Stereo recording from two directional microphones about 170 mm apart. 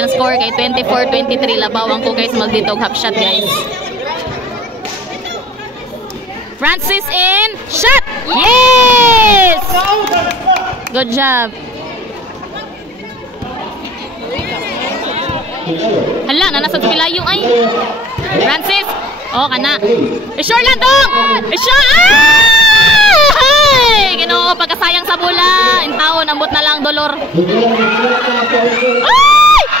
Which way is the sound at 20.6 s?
Centre (ahead or behind).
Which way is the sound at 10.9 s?
10° right (ahead or behind).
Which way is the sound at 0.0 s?
5° right (ahead or behind).